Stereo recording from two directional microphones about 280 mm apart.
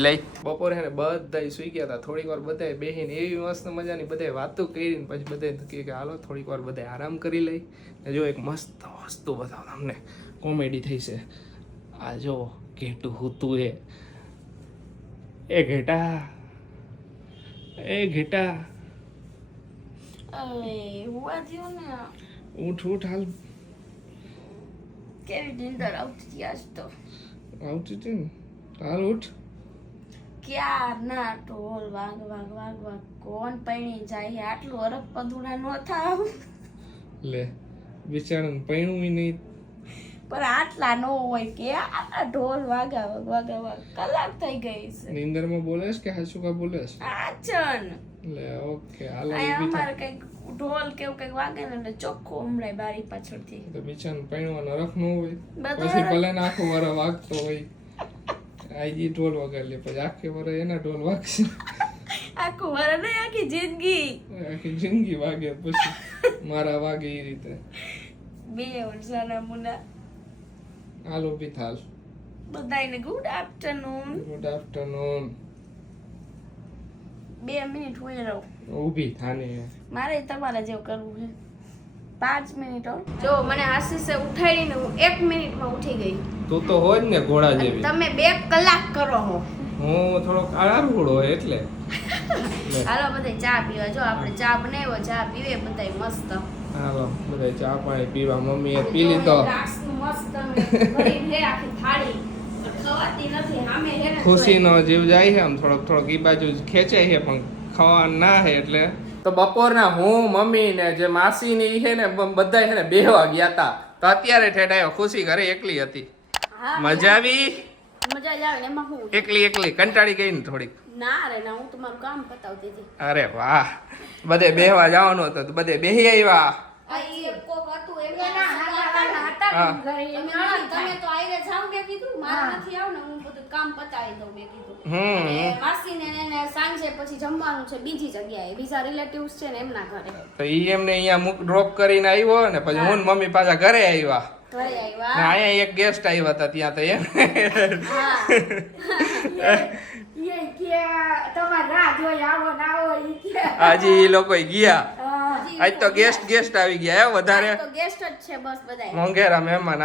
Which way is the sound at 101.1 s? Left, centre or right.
Centre.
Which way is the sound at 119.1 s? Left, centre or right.
Centre.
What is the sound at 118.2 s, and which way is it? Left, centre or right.
A man's voice, centre.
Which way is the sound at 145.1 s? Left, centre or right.
Centre.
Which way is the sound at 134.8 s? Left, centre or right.
Centre.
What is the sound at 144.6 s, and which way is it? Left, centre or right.
A child's voice, centre.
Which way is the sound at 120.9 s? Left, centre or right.
Centre.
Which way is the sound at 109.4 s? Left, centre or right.
Centre.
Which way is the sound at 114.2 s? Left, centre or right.
Centre.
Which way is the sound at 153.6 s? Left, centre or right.
Centre.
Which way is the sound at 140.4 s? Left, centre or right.
Centre.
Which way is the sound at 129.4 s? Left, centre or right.
Centre.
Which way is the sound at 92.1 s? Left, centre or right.
Centre.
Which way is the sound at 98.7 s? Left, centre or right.
Centre.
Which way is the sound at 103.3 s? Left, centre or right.
Centre.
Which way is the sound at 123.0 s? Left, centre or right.
Centre.